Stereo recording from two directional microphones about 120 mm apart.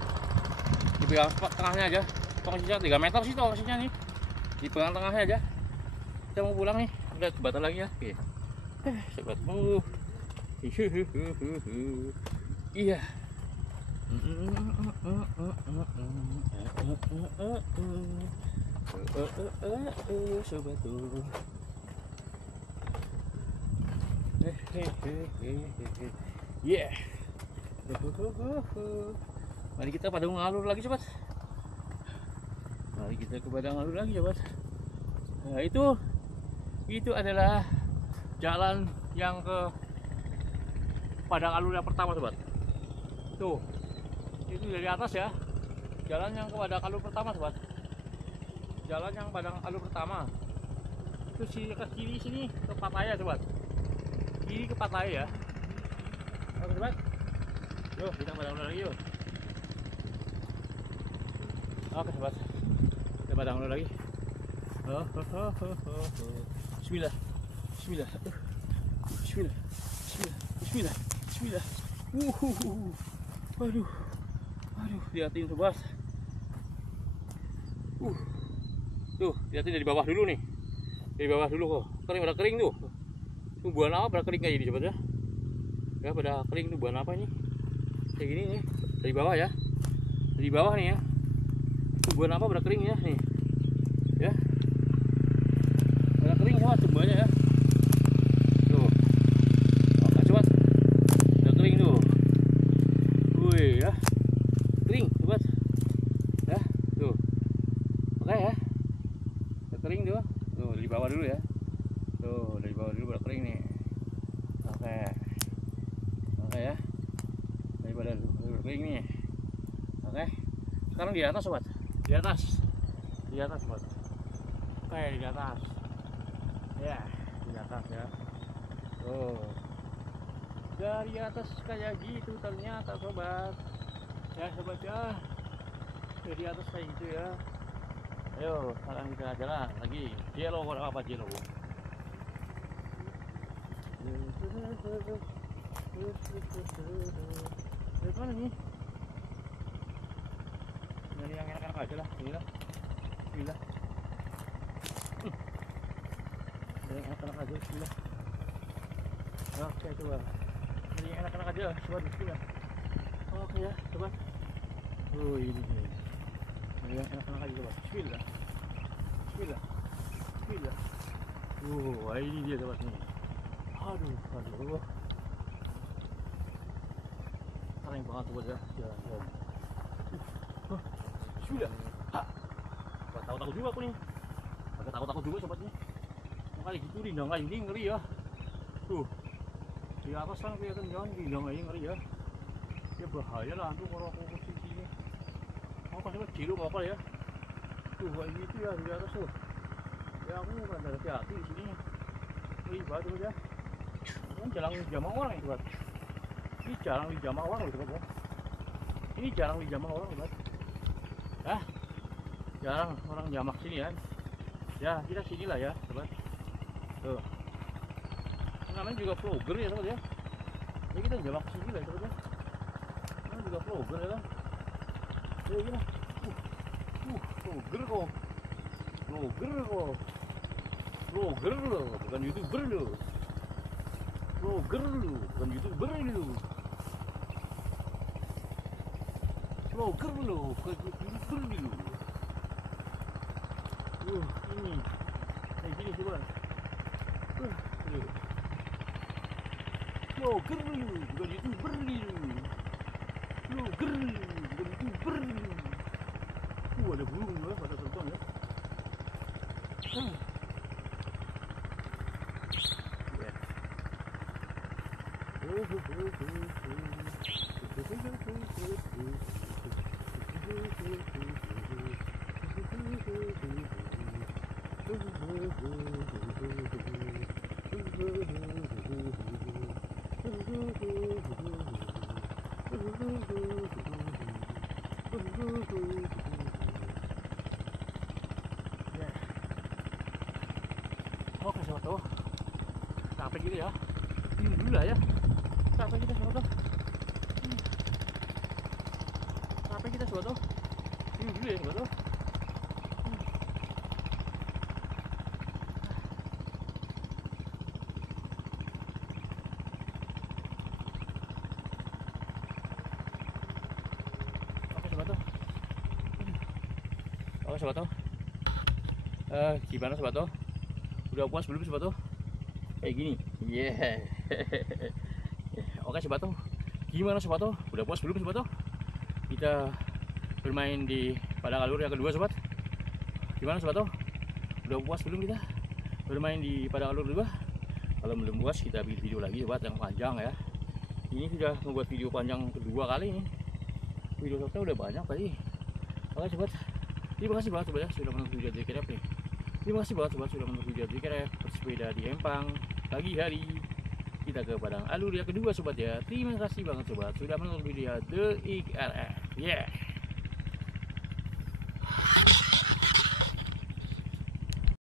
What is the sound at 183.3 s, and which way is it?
Speech, 5° right (ahead or behind).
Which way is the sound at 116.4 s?
5° right (ahead or behind).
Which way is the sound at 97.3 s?
15° left (ahead or behind).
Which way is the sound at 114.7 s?
5° right (ahead or behind).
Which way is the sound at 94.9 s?
10° left (ahead or behind).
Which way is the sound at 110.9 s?
5° right (ahead or behind).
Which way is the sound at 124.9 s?
Centre (ahead or behind).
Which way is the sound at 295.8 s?
30° right (ahead or behind).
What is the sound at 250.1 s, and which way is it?
Speech, 5° left (ahead or behind).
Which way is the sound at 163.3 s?
15° right (ahead or behind).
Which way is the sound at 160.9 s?
5° right (ahead or behind).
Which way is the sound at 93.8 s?
Centre (ahead or behind).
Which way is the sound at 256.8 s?
30° right (ahead or behind).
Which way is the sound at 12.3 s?
5° left (ahead or behind).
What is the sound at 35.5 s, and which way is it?
Speech, 5° left (ahead or behind).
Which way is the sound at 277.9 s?
20° right (ahead or behind).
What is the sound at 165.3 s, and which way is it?
Speech, 25° right (ahead or behind).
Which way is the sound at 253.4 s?
Centre (ahead or behind).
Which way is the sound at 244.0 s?
30° right (ahead or behind).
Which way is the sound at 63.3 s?
Centre (ahead or behind).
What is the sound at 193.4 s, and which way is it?
Speech, 5° right (ahead or behind).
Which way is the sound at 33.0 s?
5° left (ahead or behind).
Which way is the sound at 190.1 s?
Centre (ahead or behind).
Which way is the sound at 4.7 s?
5° left (ahead or behind).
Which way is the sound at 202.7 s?
5° right (ahead or behind).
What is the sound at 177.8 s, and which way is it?
Speech, centre (ahead or behind).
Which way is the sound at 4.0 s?
30° right (ahead or behind).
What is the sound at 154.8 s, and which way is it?
Vehicle, 5° right (ahead or behind).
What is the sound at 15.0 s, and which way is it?
Speech, 5° left (ahead or behind).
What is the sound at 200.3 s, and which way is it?
Speech, 25° right (ahead or behind).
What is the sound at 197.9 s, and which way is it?
Speech, 20° right (ahead or behind).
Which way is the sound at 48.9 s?
Centre (ahead or behind).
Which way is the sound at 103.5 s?
5° right (ahead or behind).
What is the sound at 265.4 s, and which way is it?
Vehicle, 10° right (ahead or behind).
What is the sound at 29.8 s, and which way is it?
Speech, 5° left (ahead or behind).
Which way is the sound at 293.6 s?
25° right (ahead or behind).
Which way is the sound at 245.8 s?
25° right (ahead or behind).